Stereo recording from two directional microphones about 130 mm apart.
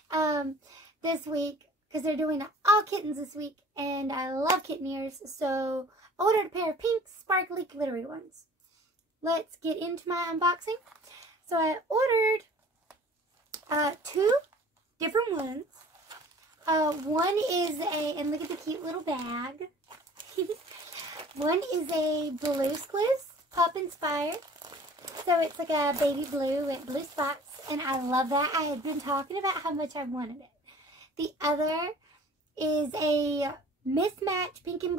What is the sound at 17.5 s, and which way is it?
Child singing, 30° right (ahead or behind).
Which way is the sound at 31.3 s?
25° right (ahead or behind).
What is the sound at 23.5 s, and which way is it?
Speech, 25° right (ahead or behind).